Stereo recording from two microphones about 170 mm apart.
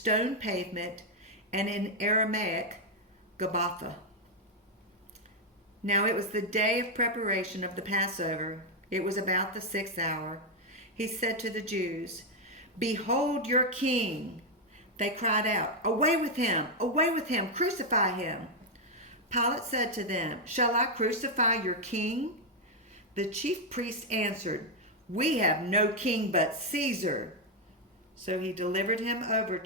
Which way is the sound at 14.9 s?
40° right (ahead or behind).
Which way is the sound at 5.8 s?
40° right (ahead or behind).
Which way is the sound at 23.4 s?
40° right (ahead or behind).